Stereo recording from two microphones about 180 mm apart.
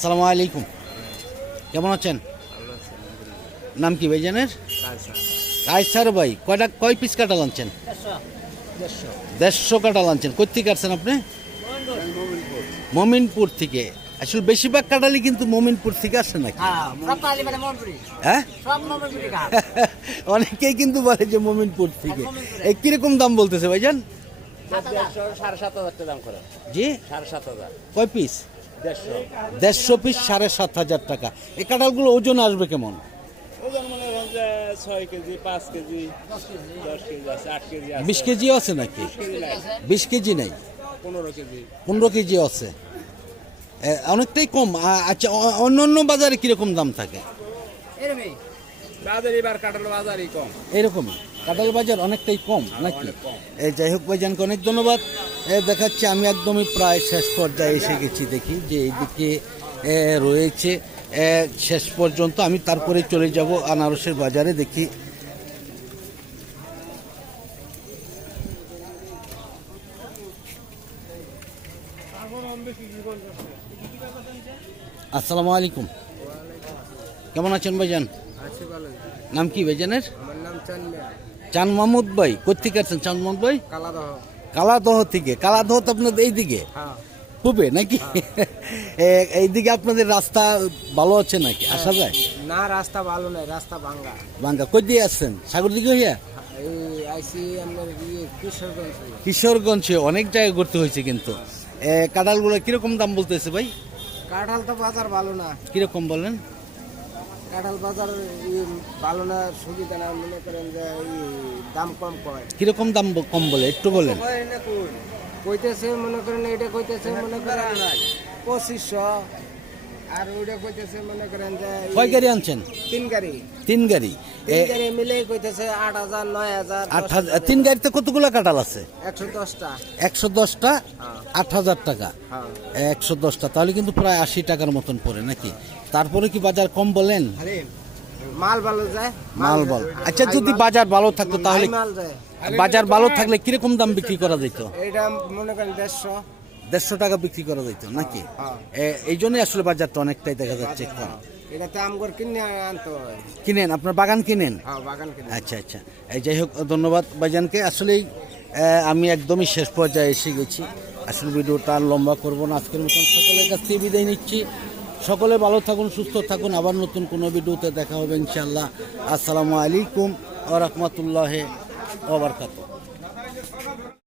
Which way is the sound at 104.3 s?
45° right (ahead or behind).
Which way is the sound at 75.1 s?
35° right (ahead or behind).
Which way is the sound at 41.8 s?
25° left (ahead or behind).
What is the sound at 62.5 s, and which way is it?
Speech, 15° right (ahead or behind).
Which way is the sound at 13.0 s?
5° left (ahead or behind).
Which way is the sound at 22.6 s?
20° right (ahead or behind).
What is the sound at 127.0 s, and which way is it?
A man's voice, 40° right (ahead or behind).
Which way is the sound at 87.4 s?
30° right (ahead or behind).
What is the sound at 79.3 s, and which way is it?
Speech, 5° right (ahead or behind).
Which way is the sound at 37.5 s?
40° left (ahead or behind).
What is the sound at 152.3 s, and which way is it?
Speech, 40° right (ahead or behind).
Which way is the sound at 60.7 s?
5° right (ahead or behind).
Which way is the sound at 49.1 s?
65° right (ahead or behind).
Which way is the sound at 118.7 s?
45° right (ahead or behind).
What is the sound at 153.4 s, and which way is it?
Speech, 10° right (ahead or behind).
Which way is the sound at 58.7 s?
30° right (ahead or behind).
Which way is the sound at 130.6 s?
25° right (ahead or behind).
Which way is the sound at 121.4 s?
45° right (ahead or behind).